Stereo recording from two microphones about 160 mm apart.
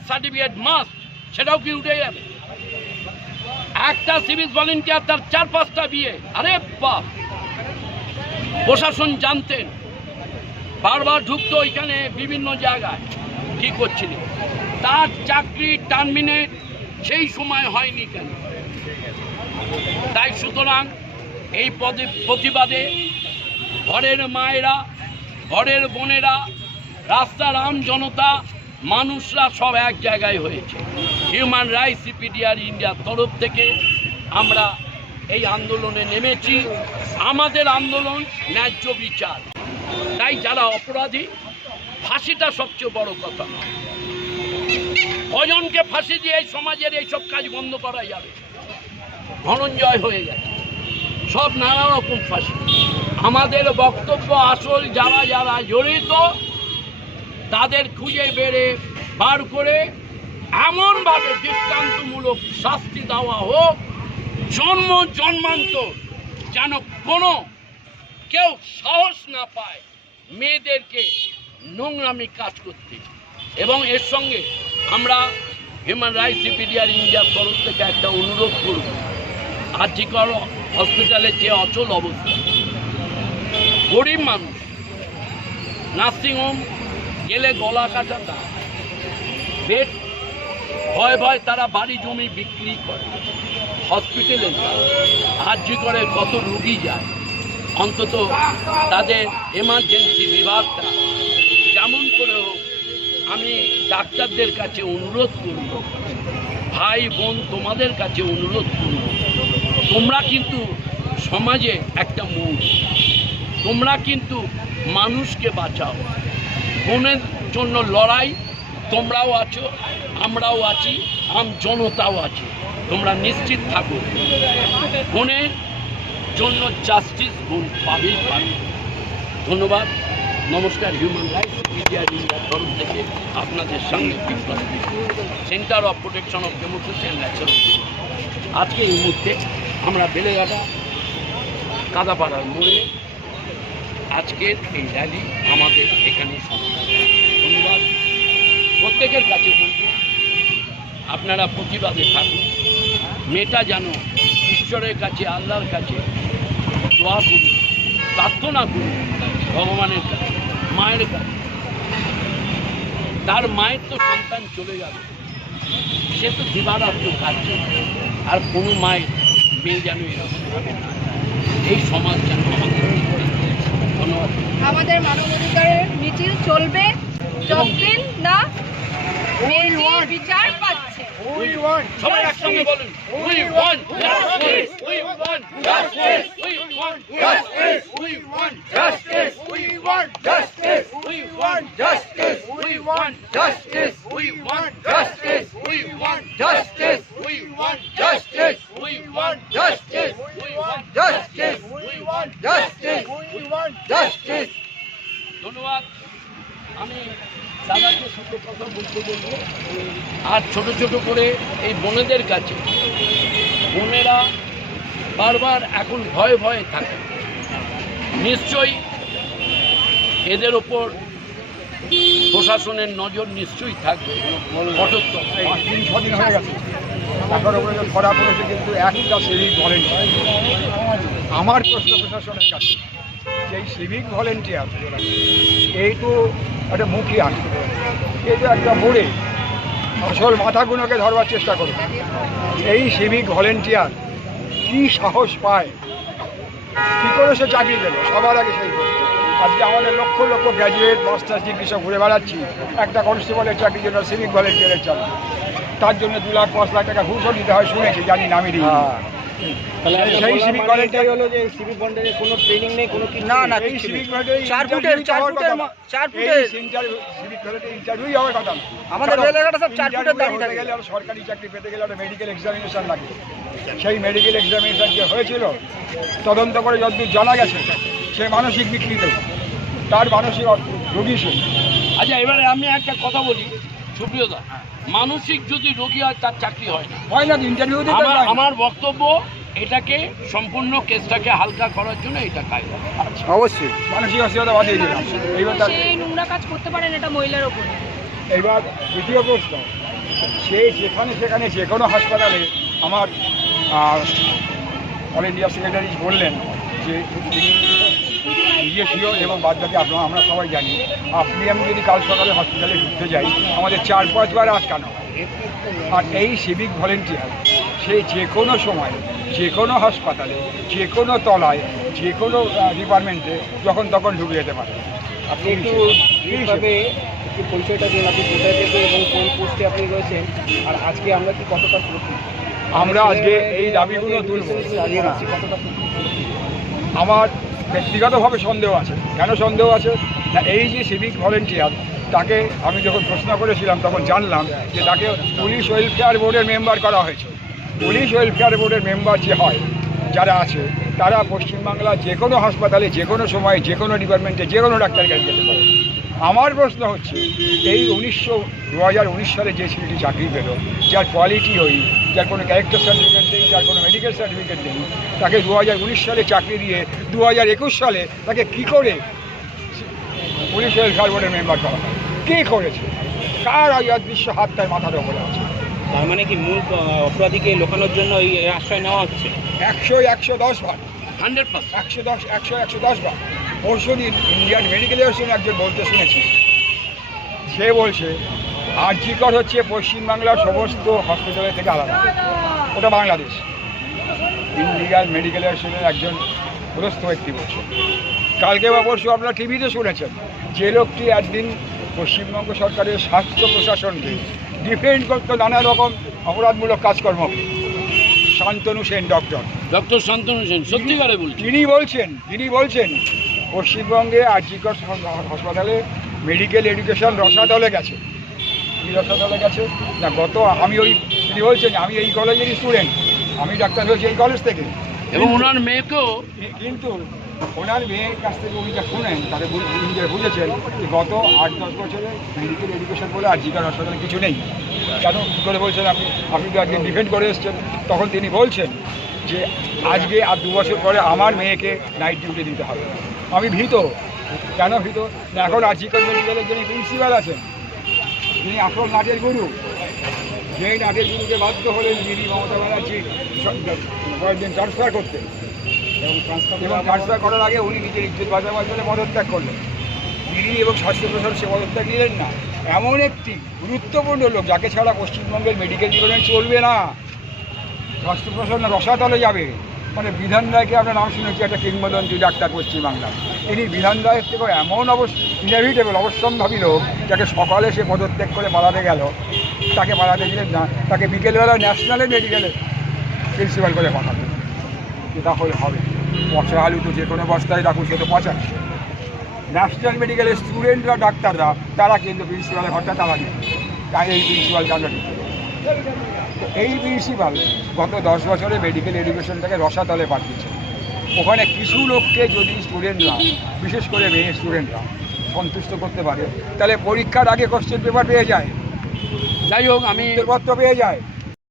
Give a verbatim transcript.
Certificate must, সেটাও কি উঠে যাবে? একটা সিভিল ভলেন্টিয়ার তার চার পাঁচটা বিয়ে, আরে বাপ! প্রশাসন জানতেন, বারবার ঢুকতো ওইখানে বিভিন্ন জায়গায়, কি করছিলেন? তার চাকরি টার্মিনেট সেই সময় হয়নি কেন? তাই সুতরাং এই প্রতিবাদে ঘরের মায়েরা, ঘরের বোনেরা, রাস্তার আম জনতা, মানুষরা সব এক জায়গায় হয়েছে। হিউম্যান রাইটস সিপিডিআর ইন্ডিয়ার তরফ থেকে আমরা এই আন্দোলনে নেমেছি। আমাদের আন্দোলন ন্যায্য বিচার। তাই যারা অপরাধী, ফাঁসিটা সবচেয়ে বড় কথা নয়। কজনকে ফাঁসি দিয়ে এই সমাজের এইসব কাজ বন্ধ করা যাবে? ধনঞ্জয় হয়ে গেছে, সব নানা রকম ফাঁসি। আমাদের বক্তব্য, আসল যারা যারা জড়িত তাদের খুঁজে বেড়ে বার করে এমনভাবে দৃষ্টান্তমূলক শাস্তি দেওয়া হোক, জন্ম জন্মান্তর যেন কোনো কেউ সাহস না পায় মেয়েদেরকে নোংরামি কাজ করতে। এবং এর সঙ্গে আমরা হিউম্যান রাইটস সিপিডিআর ইন্ডিয়ার তরফ থেকে একটা অনুরোধ করব, জি কর হসপিটালের যে অচল অবস্থা, গরিব মানুষ, নার্সিংহোম গেলে গলা কাটা, তার বেড ভয় ভয় তারা বাড়ি জমি বিক্রি করে, হসপিটালে জি করে কত রুগী যায়। অন্তত তাদের এমার্জেন্সি বিভাগটা যেমন করে হোক, আমি ডাক্তারদের কাছে অনুরোধ করব, ভাই বোন তোমাদের কাছে অনুরোধ করব, তোমরা কিন্তু সমাজে একটা মুখ, তোমরা কিন্তু মানুষকে বাঁচাও। বোনের জন্য লড়াই তোমরাও আছো, আমরাও আছি, আম জনতাও আছে। তোমরা নিশ্চিত থাকো, বোনের জন্য জাস্টিস বোন পাবেই পাবে। ধন্যবাদ, নমস্কার। হিউম্যান রাইটস সিপিডিআর ইন্ডিয়ার তরফ থেকে আপনাদের সঙ্গে বিপ্লব, centre of protection of democracy and natural. আজকে এই মুহূর্তে আমরা বেলেঘাটা কাদাপাড়ার মোড়ে আজকের এই র্যালি আমাদের এখানে সমাপ্ত। ধন্যবাদ। প্রত্যেকের কাছে বলব, আপনারা প্রতিবাদে থাকুন। মেয়েটা যেন ঈশ্বরের কাছে, আল্লাহর কাছে দোয়া করুন, প্রার্থনা করুন, ভগবানের কাছে, মায়ের কাছে। তার মায়ের তো সন্তান চলে যাবে, সে তো দিবারাত্র কাজ, আর কোনো মায়ের মেয়ে যেন এরকমভাবে না, এই সমাজ যেন আমাদের। ধন্যবাদ। আমাদের মানবাধিকারের মিছিল চলবে যতদিন না বিচার পাচ্ছে। সবাই একসঙ্গে বলুন, we want justice, we want justice, we want justice, we want justice, we want justice, we want justice, we want justice, we want justice, we want justice, we want justice, we want justice, we want justice, we want justice, we want justice. ধন্যবাদ। আমি দাদাকে সাথে কথা বলতে বলবো, আর ছোট ছোট করে এই বোনেদের কাছে, বোনেরা বারবার এখন ভয়ে ভয়ে থাকে, নিশ্চয়ই এদের ওপর প্রশাসনের নজর নিশ্চয়ই থাকবে। তিন ছদিন হয়ে গেছে টাকার উপরে খরা পড়েছে, কিন্তু একটা সিভিক ভলেন্টিয়ার। আমার প্রশ্ন প্রশাসনের কাছে, সেই সিভিক ভলেন্টিয়ার এই তো একটা মুখিয়া, এই তো একটা মোড়ে আসল মাথাগুলোকে ধরবার চেষ্টা করবে। এই সিভিক ভলেন্টিয়ার কী সাহস পায়, কী করে সে চাকরি পেল? সবার আগে সেই প্রশ্ন। আজকে আমাদের lakh lakh graduate, masters degree সব ঘুরে বেড়াচ্ছি, একটা কনস্টেবলের চাকরির জন্য সিভিক ভলেন্টিয়ারের চাকরি, তার জন্য দু লাখ পাঁচ লাখ টাকা ঘুষও দিতে হয়, শুনেছি, জানি না, আমি দিই। সেই সিভিক ভলেন্টিয়ার হলো যে সিভিক ভলেন্টিয়ারের কোনো ট্রেনিং নেই, কোনো কিছু না না এই সিভিক ভলেন্টিয়ার চার ফুটের চার ফুটের চার ফুটের সেন্টার সিভিক ভলেন্টিয়ার ইন্টারভিউ হওয়ার কথা। আমাদের বেলেঘাটা সব চার ফুটের দাঁড়িয়ে থাকে গেলে, সরকারি চাকরি পেতে গেলে একটা মেডিকেল এক্সামিনেশন লাগে। সেই মেডিকেল এক্সামিনেশন যে হয়েছিল তদন্ত করে যতদূর জানা গেছে সে মানসিক বিকৃত, তার মানসিক রোগী সে। আচ্ছা এবারে আমি একটা কথা বলি সুপ্রিয়দা, মানসিক যদি রোগী হয় তার চাকরি হয় না, হয় না ইন্টারভিউ দিতে। আমার বক্তব্য এটাকে সম্পূর্ণ কেসটাকে হালকা করার জন্য এটা কাজ অবশ্যই মানসিক অসুবিধা বাদ দিয়ে দিলাম। এইবার সেই নোংরা কাজ করতে পারেন এটা মহিলার ওপর। এইবার দ্বিতীয় প্রশ্ন, সে যেখানে সেখানে যে কোনো হাসপাতালে আমার অল ইন্ডিয়া সেক্রেটারি বললেন যে নিজস্ব এবং বাদ বাকি আপনারা আমরা সবাই জানি, আপনি আমি যদি কাল সকালে হসপিটালে ঢুকতে যাই আমাদের চার পাঁচবার আটকানো হয়। আর এই সিভিক ভলেন্টিয়ার সে যে কোনো সময় যে কোনো হাসপাতালে যে কোনো তলায় যে কোনো ডিপার্টমেন্টে যখন তখন ঢুকে যেতে পারে। আপনি একটু এইভাবে একটু পরিচয়টা দিন, আপনি কোথায় থেকে এবং কোন পোস্টে আপনি রয়েছেন, আর আজকে আমরা কি কতটা আমরা আজকে এই দাবিগুলো তুলব কতটা আমার ব্যক্তিগতভাবে সন্দেহ আছে। কেন সন্দেহ আছে না, এই যে সিভিক ভলেন্টিয়ার তাকে আমি যখন প্রশ্ন করেছিলাম তখন জানলাম যে তাকে পুলিশ ওয়েলফেয়ার বোর্ডের মেম্বার করা হয়েছে। পুলিশ ওয়েলফেয়ার বোর্ডের মেম্বার যে হয় যারা আছে তারা পশ্চিমবাংলার যে কোনো হাসপাতালে যে কোনো সময় যে কোনো ডিপার্টমেন্টে যে কোনো ডাক্তারের কাছে যেতে পারে। আমার প্রশ্ন হচ্ছে এই উনিশশো দু হাজার উনিশ সালে যে ছেলেটি চাকরি পেল, যার কোয়ালিটি ওই, যার কোনো ক্যারেক্টার সার্টিফিকেট নেই, যার কোনো মেডিকেল সার্টিফিকেট নেই, তাকে দু হাজার উনিশ সালে চাকরি দিয়ে দু হাজার একুশ সালে তাকে কী করে পুলিশ ওয়েলফেয়ার বোর্ডের মেম্বার করা হয়? কে করেছে? কার অদৃশ্য হাত তার মাথার ওপরে আছে? তার মানে কি মূল অপরাধীকে লোকানোর জন্য এই আশ্রয় নেওয়া হচ্ছে? একশো একশো দশ বার হান্ড্রেড পার্সেন্ট একশো দশ একশো একশো দশ বার পরশু দিন ইন্ডিয়ান মেডিকেল অ্যাসোসিয়েশন একজন বলতে শুনেছি, সে বলছে আরজিকর হচ্ছে পশ্চিমবাংলার সমস্ত হসপিটালের থেকে আলাদা, ওটা বাংলাদেশ। ইন্ডিয়ান মেডিকেল অ্যাসোসিয়েশনের একজন পদস্থ ব্যক্তি বলছে। কালকে বা পরশু আপনারা টিভিতে শুনেছেন যে লোকটি একদিন পশ্চিমবঙ্গ সরকারের স্বাস্থ্য প্রশাসনকে ডিফেন্ড করতো নানা রকম অপরাধমূলক কাজকর্মকে, শান্তনু সেন, ডক্টর ডক্টর শান্তনু সেন সত্যিকারে বলছেন, তিনি বলছেন তিনি বলছেন পশ্চিমবঙ্গে আরজিকর হাসপাতালে মেডিকেল এডুকেশন রসাতলে গেছে। কী রসাতলে গেছে না, গত আমি ওই তিনি বলছেন আমি এই কলেজেরই স্টুডেন্ট, আমি ডাক্তার হয়েছি এই কলেজ থেকে, এবং ওনার মেয়েকেও, কিন্তু ওনার মেয়ের কাছ থেকে উনি যা শুনেন তাদের নিজে বুঝেছেন যে গত আট দশ বছরে মেডিকেল এডুকেশন বলে আরজিকর হাসপাতালে কিছু নেই। কেন কী করে বলছেন আপনি? আপনি তো একদিন ডিফেন্ড করে এসছেন। তখন তিনি বলছেন যে আজকে আর দু বছর পরে আমার মেয়েকে নাইট ডিউটি দিতে হবে। আমি ভীত। কেন ভীত? এখন আরজিকর মেডিকেলের যিনি প্রিন্সিপাল আছেন, যিনি আসল নাটের গুরু, যেই নাটের গুরুকে বাধ্য হলেন যিনি মমতা ব্যানার্জি কয়েকদিন ট্রান্সফার করতেন, এবং ট্রান্সফার করার আগে উনি নিজের ইজ্জত বাঁচাবার জন্য পদত্যাগ করলেন। তিনি এবং স্বাস্থ্য প্রশাসন সে পদত্যাগ নিলেন না। এমন একটি গুরুত্বপূর্ণ লোক যাকে ছাড়া পশ্চিমবঙ্গের মেডিকেল ডিপার্টমেন্ট চলবে না, স্বাস্থ্য প্রশাসন রসাতলে যাবে। মানে বিধান রায়কে আমরা নাম শুনেছি, একটা কিংবদন্তি ডাক্তার পশ্চিমবাংলা, তিনি বিধান রায়ের থেকেও এমন অবশ্য ইনএভিটেবল অবশ্যম্ভাবী লোক যাকে সকালে সে পদত্যাগ করে পালাতে গেল, তাকে পালাতে দিলেন না, তাকে বিকেলবেলা ন্যাশনালের মেডিকেলে প্রিন্সিপাল করে পাঠাবেন। তাহলে হবে পচা আলু তো যে কোনো বস্তায় রাখুন, সে তো পচা। ন্যাশনাল মেডিকেলের স্টুডেন্টরা ডাক্তাররা তারা কিন্তু প্রিন্সিপালের ঘরটা তালা দিন, তাই এই প্রিন্সিপাল জানা দিত। এই প্রিন্সিপাল গত দশ বছরে মেডিকেল এডুকেশনটাকে রসাতলে পাঠিয়েছে। ওখানে কিছু লোককে যদি স্টুডেন্টরা, বিশেষ করে মেয়ে স্টুডেন্টরা সন্তুষ্ট করতে পারে, তাহলে পরীক্ষার আগে কোশ্চেন পেপার পেয়ে যায়, যাই হোক আমি উত্তরপত্র পেয়ে যায়।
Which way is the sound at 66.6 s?
15° left (ahead or behind).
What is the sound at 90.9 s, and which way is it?
Speech, 10° right (ahead or behind).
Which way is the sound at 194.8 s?
10° left (ahead or behind).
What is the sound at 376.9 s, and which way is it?
Speech, 35° right (ahead or behind).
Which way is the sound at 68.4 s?
25° left (ahead or behind).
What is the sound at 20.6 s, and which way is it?
A man's voice, 15° left (ahead or behind).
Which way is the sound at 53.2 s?
10° right (ahead or behind).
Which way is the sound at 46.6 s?
15° left (ahead or behind).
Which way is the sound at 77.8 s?
15° right (ahead or behind).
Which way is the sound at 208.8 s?
60° left (ahead or behind).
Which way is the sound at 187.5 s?
75° left (ahead or behind).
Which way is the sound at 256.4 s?
10° left (ahead or behind).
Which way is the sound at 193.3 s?
10° left (ahead or behind).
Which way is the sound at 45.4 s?
5° left (ahead or behind).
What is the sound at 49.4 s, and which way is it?
A man's voice, 20° right (ahead or behind).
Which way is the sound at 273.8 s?
15° left (ahead or behind).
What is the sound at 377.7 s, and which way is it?
Speech, 25° right (ahead or behind).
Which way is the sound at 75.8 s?
10° left (ahead or behind).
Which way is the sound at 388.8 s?
Centre (ahead or behind).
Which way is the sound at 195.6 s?
70° left (ahead or behind).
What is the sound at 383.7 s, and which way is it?
Speech, 75° left (ahead or behind).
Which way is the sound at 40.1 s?
15° left (ahead or behind).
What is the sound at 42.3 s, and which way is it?
Speech, 10° left (ahead or behind).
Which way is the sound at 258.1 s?
10° left (ahead or behind).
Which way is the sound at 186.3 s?
5° right (ahead or behind).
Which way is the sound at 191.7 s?
15° left (ahead or behind).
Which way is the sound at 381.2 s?
55° left (ahead or behind).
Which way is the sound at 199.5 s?
5° left (ahead or behind).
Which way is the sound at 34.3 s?
10° right (ahead or behind).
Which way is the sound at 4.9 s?
10° left (ahead or behind).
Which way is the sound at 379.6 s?
85° left.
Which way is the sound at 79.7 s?
Centre (ahead or behind).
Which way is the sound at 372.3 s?
10° left (ahead or behind).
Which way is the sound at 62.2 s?
10° right (ahead or behind).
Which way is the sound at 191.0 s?
45° right (ahead or behind).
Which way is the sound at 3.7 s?
5° left (ahead or behind).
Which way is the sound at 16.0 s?
15° left (ahead or behind).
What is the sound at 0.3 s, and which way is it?
A man's voice, 15° left (ahead or behind).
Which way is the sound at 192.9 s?
10° right (ahead or behind).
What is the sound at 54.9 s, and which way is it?
Speech, 5° right (ahead or behind).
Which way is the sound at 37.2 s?
5° right (ahead or behind).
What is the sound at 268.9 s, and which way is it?
A man's voice, 10° left (ahead or behind).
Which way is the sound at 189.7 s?
30° left (ahead or behind).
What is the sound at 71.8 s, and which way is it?
Speech, 20° left (ahead or behind).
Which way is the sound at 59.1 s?
5° right (ahead or behind).